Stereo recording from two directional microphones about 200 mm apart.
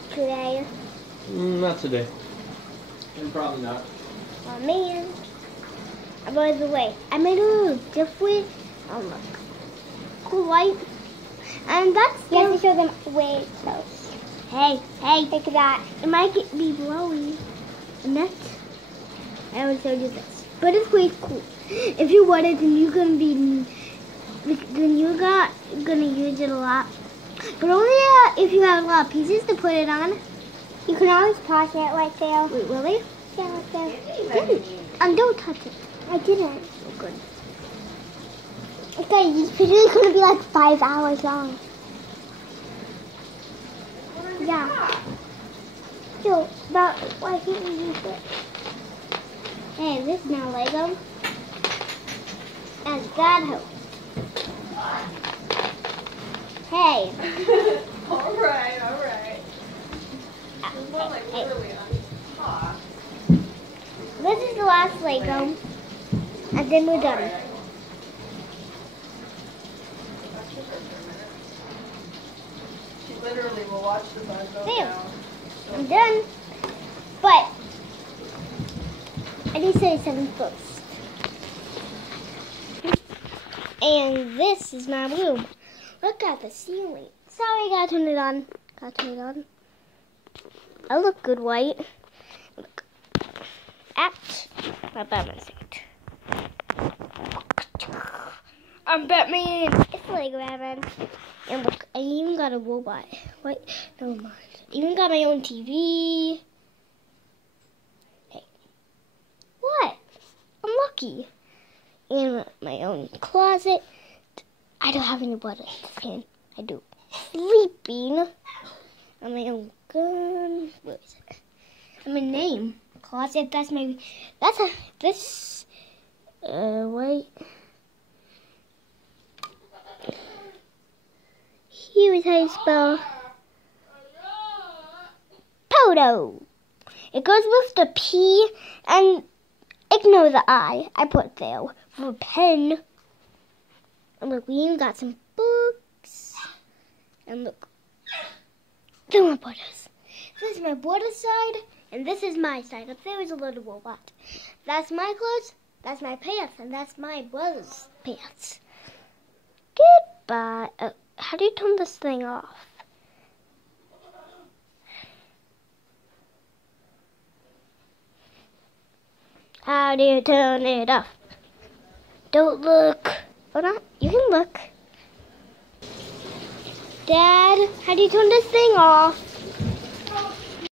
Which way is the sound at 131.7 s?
25° right (ahead or behind).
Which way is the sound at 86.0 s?
45° right (ahead or behind).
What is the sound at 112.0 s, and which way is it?
A woman's voice, 20° right (ahead or behind).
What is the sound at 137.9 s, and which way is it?
A woman's voice, 5° right (ahead or behind).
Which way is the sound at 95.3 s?
Centre (ahead or behind).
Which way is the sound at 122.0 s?
30° right (ahead or behind).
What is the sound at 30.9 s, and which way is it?
A child's voice, 25° right (ahead or behind).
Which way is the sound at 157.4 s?
25° right (ahead or behind).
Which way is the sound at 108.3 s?
25° right (ahead or behind).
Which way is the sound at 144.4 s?
40° right (ahead or behind).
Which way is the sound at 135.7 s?
5° left (ahead or behind).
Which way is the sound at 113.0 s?
40° right (ahead or behind).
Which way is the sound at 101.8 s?
25° right (ahead or behind).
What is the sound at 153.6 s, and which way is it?
Speech, 20° right (ahead or behind).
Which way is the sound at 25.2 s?
Centre (ahead or behind).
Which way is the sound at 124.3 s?
20° right (ahead or behind).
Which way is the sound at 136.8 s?
10° left (ahead or behind).